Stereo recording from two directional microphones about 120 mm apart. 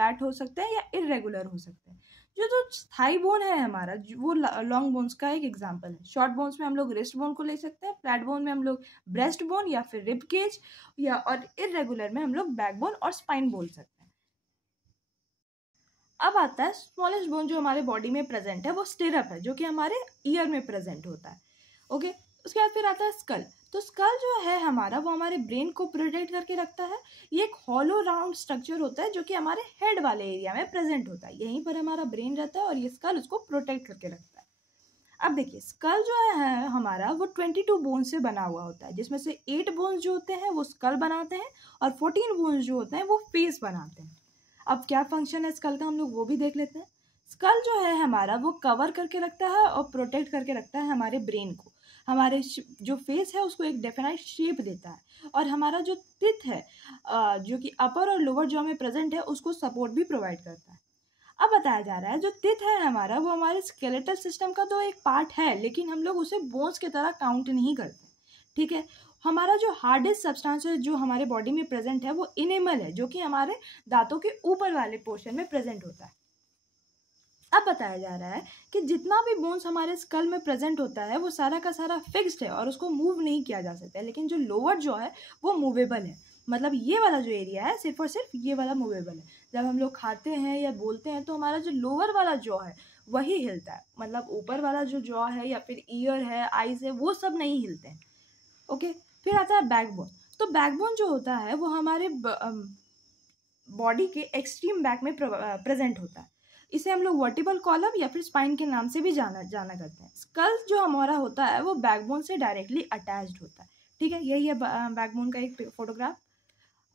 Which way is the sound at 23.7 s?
35° right (ahead or behind).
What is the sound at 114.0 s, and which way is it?
Speech, 30° right (ahead or behind).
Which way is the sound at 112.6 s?
10° right (ahead or behind).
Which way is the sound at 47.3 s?
40° right (ahead or behind).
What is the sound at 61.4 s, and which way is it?
A woman's voice, 45° right (ahead or behind).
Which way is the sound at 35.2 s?
30° right (ahead or behind).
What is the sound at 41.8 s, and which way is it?
A woman's voice, 35° right (ahead or behind).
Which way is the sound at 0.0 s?
20° right (ahead or behind).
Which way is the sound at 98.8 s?
35° right (ahead or behind).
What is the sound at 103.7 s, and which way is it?
Speech, 25° right (ahead or behind).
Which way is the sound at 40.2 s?
20° right (ahead or behind).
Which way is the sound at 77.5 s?
25° right (ahead or behind).